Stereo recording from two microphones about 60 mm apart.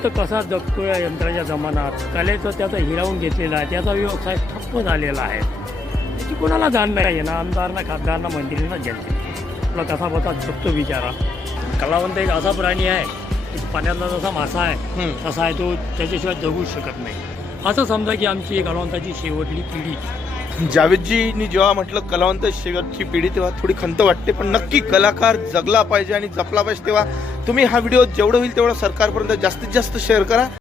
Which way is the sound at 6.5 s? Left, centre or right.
Right.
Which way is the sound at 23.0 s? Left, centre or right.
Centre.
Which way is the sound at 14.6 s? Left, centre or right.
Right.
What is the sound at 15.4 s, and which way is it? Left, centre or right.
Speech, centre.